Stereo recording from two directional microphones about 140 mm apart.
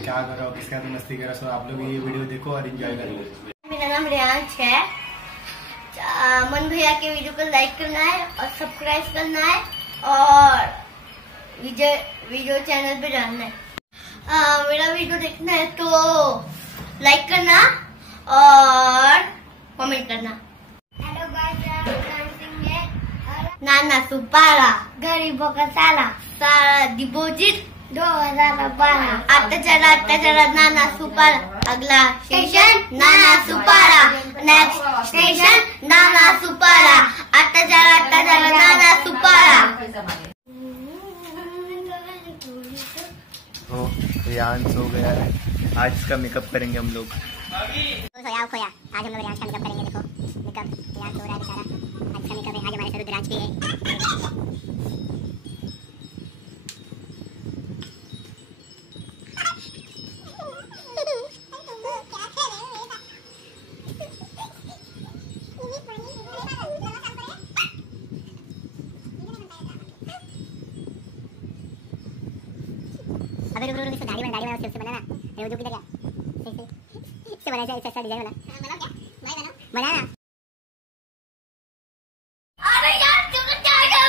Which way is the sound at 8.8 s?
15° right (ahead or behind).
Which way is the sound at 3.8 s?
20° right (ahead or behind).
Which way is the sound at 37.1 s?
5° left (ahead or behind).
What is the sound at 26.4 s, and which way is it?
Child singing, 5° left (ahead or behind).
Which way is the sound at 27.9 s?
20° right (ahead or behind).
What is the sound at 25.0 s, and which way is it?
Speech, 15° right (ahead or behind).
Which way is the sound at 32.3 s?
20° right (ahead or behind).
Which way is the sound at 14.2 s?
Centre (ahead or behind).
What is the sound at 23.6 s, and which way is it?
A child's voice, centre (ahead or behind).